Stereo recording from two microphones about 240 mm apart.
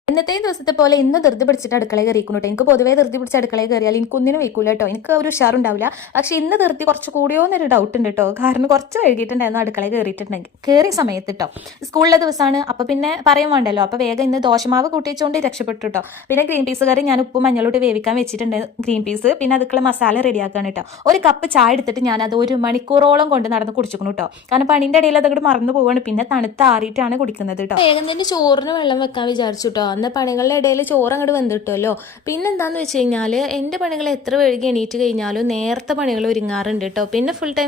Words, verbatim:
ഇന്നത്തെ ദിവസത്തെ പോലെ ഇന്ന് ധൃതി പിടിച്ചിട്ട് അടുക്കളയിൽ കയറിക്കുന്നു കേട്ടോ. എനിക്ക് പൊതുവേ ധൃതി പിടിച്ച് അടുക്കളയിൽ കയറിയാൽ എനിക്കൊന്നിനും വെക്കൂല കേട്ടോ, എനിക്ക് ഒരു ഉഷാറുണ്ടാവില്ല. പക്ഷെ ഇന്ന് ധൃതി കുറച്ച് കൂടിയോ എന്നൊരു ഡൗട്ട് ഉണ്ട് കേട്ടോ, കാരണം കുറച്ച് വൈകിട്ടുണ്ടായിരുന്നു അടുക്കളയിൽ കയറിയിട്ടുണ്ടെങ്കിൽ കയറിയ സമയത്ത് കേട്ടോ. സ്കൂളിലെ ദിവസമാണ്, അപ്പോൾ പിന്നെ പറയാൻ വേണ്ടല്ലോ. അപ്പോൾ വേഗം ഇന്ന് ദോശമാവ് കൂട്ടിച്ചുകൊണ്ട് രക്ഷപ്പെട്ടു കേട്ടോ. പിന്നെ ഗ്രീൻ പീസ് കറി ഞാൻ ഉപ്പ് മഞ്ഞളോട്ട് വേവിക്കാൻ വെച്ചിട്ടുണ്ട് ഗ്രീൻ പീസ്. പിന്നെ അതുക്കുള്ള മസാല റെഡിയാക്കാൻ കേട്ടോ. ഒരു കപ്പ് ചായ എടുത്തിട്ട് ഞാൻ അത് ഒരു മണിക്കൂറോളം കൊണ്ട് നടന്ന് കുടിച്ചിരിക്കുന്നു കേട്ടോ, കാരണം പണിൻ്റെ ഇടയിൽ അതങ്ങോട്ട് മറന്നു പോവുകയാണ്. പിന്നെ തണുത്ത് ആറിയിട്ടാണ് കുടിക്കുന്നത് കേട്ടോ. വേഗം തന്നെ ചോറിന് വെള്ളം വെക്കാൻ വിചാരിച്ചു കേട്ടോ. അന്ന് പണികളുടെ ഇടയിൽ ചോറ് അങ്ങോട്ട് വന്നിട്ടുമല്ലോ. പിന്നെന്താന്ന് വെച്ച് കഴിഞ്ഞാൽ എൻ്റെ പണികൾ എത്ര വൈകി എണീറ്റ് കഴിഞ്ഞാലും നേരത്തെ പണികൾ ഒരുങ്ങാറുണ്ട് കേട്ടോ. പിന്നെ ഫുൾ ടൈം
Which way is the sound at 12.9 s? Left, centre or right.
Centre.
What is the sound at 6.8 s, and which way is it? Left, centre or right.
A woman's voice, centre.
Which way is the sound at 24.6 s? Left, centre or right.
Centre.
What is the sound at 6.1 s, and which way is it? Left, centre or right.
Speech, centre.